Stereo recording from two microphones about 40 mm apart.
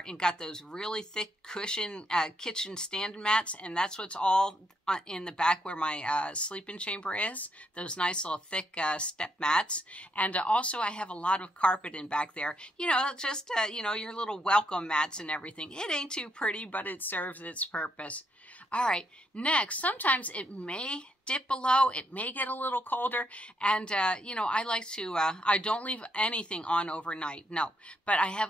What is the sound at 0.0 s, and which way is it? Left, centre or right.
Speech, left.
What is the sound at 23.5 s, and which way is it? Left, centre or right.
Speech, left.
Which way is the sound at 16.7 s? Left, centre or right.
Left.